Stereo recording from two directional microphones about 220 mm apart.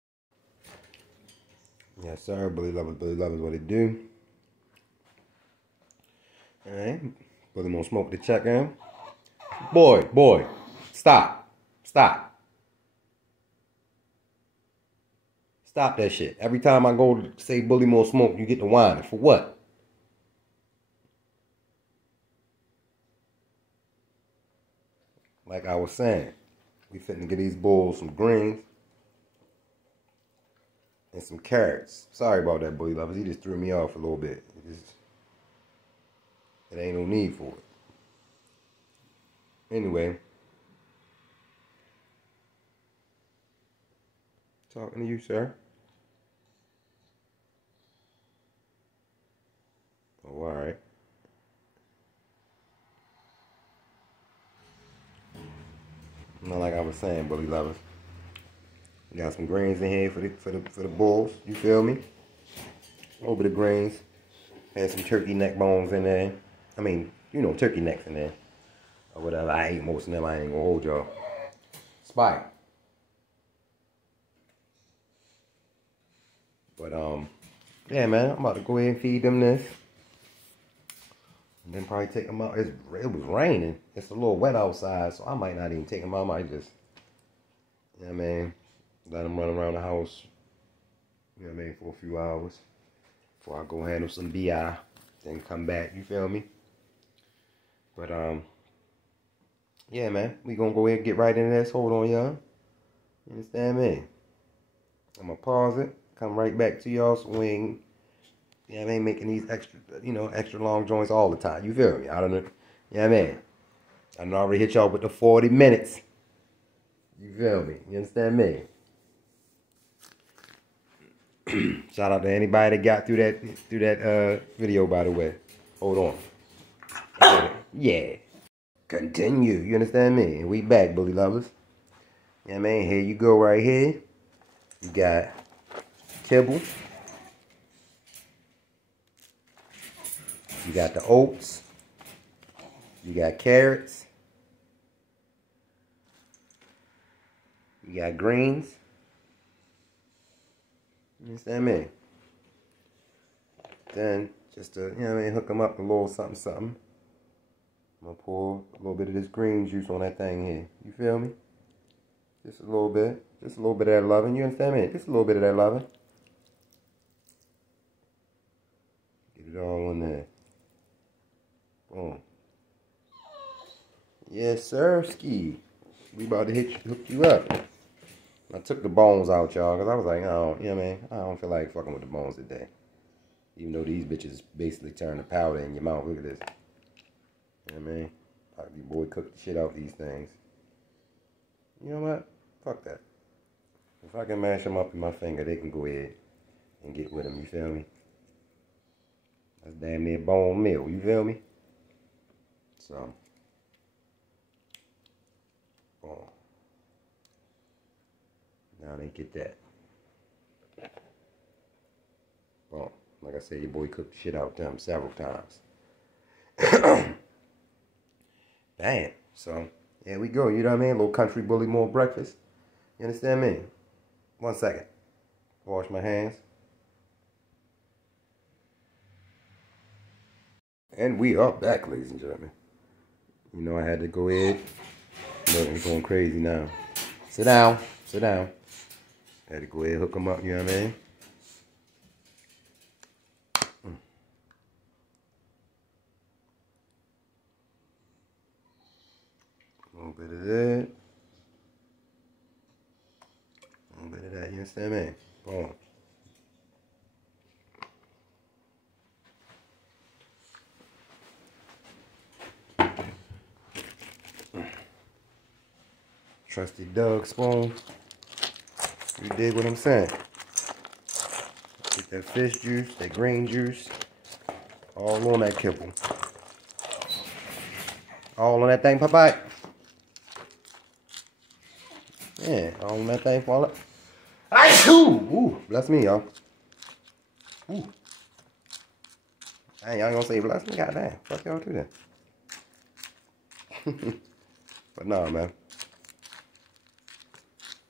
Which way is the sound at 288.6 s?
20° right (ahead or behind).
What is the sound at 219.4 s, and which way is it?
Speech, 10° right (ahead or behind).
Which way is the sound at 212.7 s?
20° right (ahead or behind).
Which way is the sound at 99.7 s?
5° left (ahead or behind).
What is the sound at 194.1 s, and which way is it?
Speech, 10° right (ahead or behind).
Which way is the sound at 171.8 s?
10° right (ahead or behind).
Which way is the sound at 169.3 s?
10° right (ahead or behind).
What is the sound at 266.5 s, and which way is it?
Speech, 15° right (ahead or behind).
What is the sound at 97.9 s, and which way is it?
Speech, 5° left (ahead or behind).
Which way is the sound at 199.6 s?
10° right (ahead or behind).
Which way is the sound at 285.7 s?
5° right (ahead or behind).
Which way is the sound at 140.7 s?
15° right (ahead or behind).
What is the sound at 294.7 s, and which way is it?
Crumpling, 15° right (ahead or behind).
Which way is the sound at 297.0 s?
15° right (ahead or behind).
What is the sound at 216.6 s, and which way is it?
Throat clearing, 15° right (ahead or behind).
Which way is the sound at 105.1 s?
Centre (ahead or behind).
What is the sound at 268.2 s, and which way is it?
Crumpling, 10° right (ahead or behind).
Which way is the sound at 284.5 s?
5° left (ahead or behind).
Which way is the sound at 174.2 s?
15° right (ahead or behind).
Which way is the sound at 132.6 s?
15° right (ahead or behind).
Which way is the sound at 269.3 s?
10° right (ahead or behind).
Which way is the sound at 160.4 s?
10° right (ahead or behind).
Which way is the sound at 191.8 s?
10° right (ahead or behind).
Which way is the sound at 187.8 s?
15° right (ahead or behind).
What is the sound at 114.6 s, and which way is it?
Speech, centre (ahead or behind).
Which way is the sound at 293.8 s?
20° right (ahead or behind).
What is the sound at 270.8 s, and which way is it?
Crumpling, 20° right (ahead or behind).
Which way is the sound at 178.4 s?
20° right (ahead or behind).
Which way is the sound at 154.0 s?
25° right (ahead or behind).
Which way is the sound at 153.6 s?
25° right (ahead or behind).